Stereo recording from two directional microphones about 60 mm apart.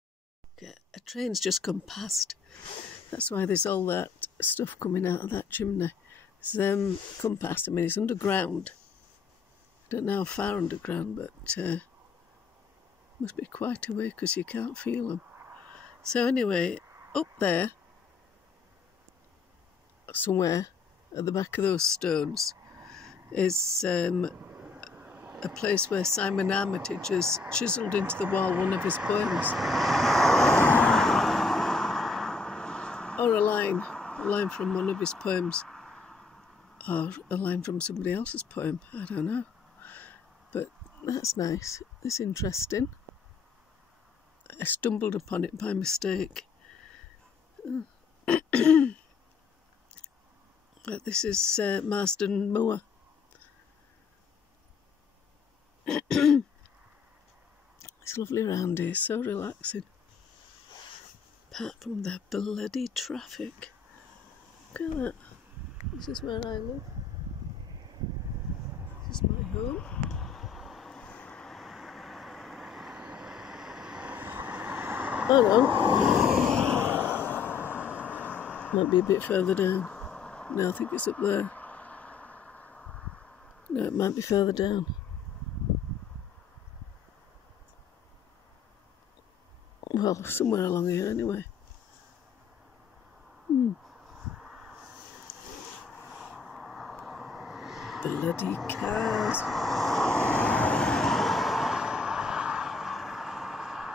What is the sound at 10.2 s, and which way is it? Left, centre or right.
Speech, left.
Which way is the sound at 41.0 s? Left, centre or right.
Left.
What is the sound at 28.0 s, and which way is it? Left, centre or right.
Speech, right.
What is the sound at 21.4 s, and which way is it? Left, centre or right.
Speech, left.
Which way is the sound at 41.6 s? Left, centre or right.
Left.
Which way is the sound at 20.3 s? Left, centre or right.
Left.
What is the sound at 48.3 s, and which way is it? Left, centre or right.
Throat clearing, left.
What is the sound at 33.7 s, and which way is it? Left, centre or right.
Speech, centre.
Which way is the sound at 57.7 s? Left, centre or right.
Left.